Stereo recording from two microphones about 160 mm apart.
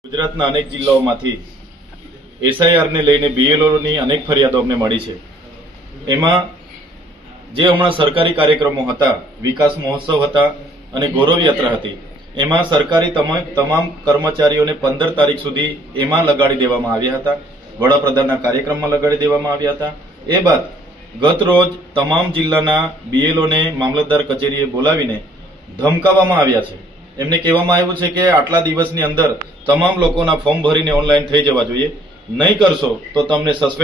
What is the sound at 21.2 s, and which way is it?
Speech, 30° right (ahead or behind).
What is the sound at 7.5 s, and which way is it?
A man's voice, 30° right (ahead or behind).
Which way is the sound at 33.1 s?
30° right (ahead or behind).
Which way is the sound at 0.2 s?
25° right (ahead or behind).